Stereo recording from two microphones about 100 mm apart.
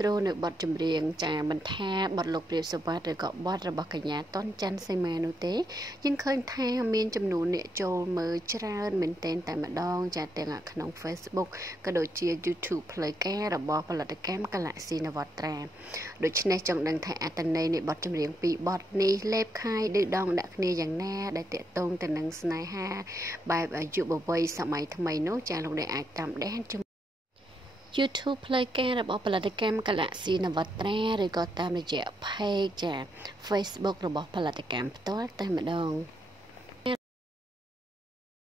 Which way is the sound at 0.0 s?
40° right (ahead or behind).